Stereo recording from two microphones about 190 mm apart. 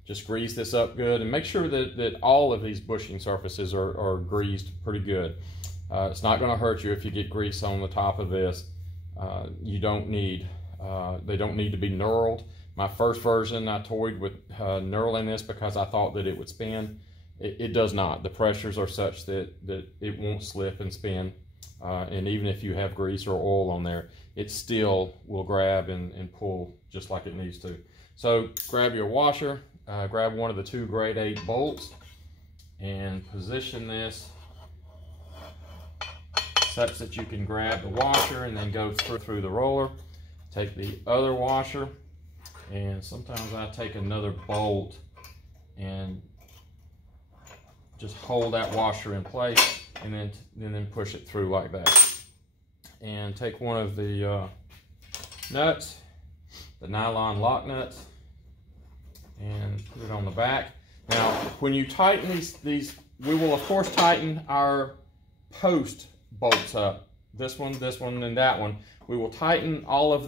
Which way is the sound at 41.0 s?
20° left (ahead or behind).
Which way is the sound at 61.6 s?
25° left (ahead or behind).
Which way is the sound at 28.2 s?
25° left (ahead or behind).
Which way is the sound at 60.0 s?
20° left (ahead or behind).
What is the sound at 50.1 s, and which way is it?
Speech, 20° left (ahead or behind).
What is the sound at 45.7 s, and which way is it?
Speech, 5° left (ahead or behind).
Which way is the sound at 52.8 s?
20° left (ahead or behind).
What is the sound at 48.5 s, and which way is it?
Cutlery, 10° left (ahead or behind).